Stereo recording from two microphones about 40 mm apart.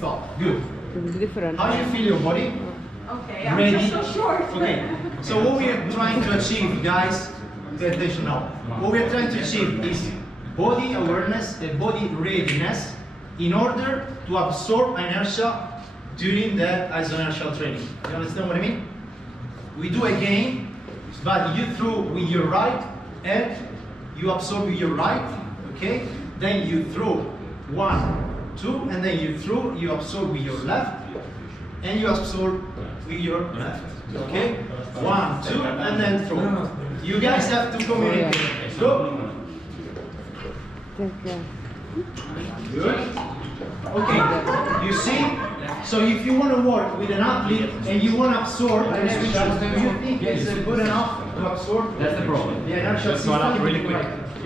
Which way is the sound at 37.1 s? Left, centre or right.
Centre.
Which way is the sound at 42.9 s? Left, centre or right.
Centre.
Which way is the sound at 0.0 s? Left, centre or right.
Centre.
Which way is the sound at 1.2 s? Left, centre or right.
Left.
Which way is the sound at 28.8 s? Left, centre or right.
Centre.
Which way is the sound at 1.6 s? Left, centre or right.
Left.